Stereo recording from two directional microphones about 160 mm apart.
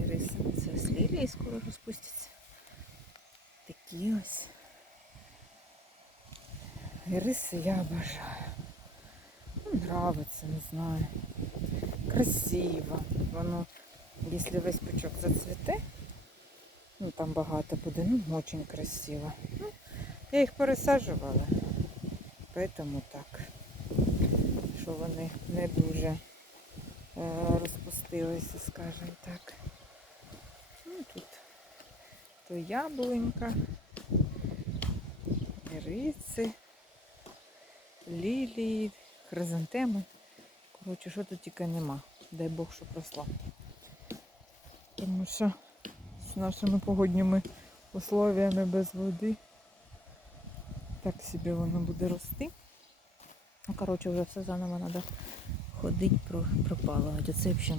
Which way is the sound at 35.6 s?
5° left (ahead or behind).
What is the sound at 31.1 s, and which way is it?
Speech, 35° left (ahead or behind).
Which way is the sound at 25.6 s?
10° right (ahead or behind).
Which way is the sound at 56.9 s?
5° right (ahead or behind).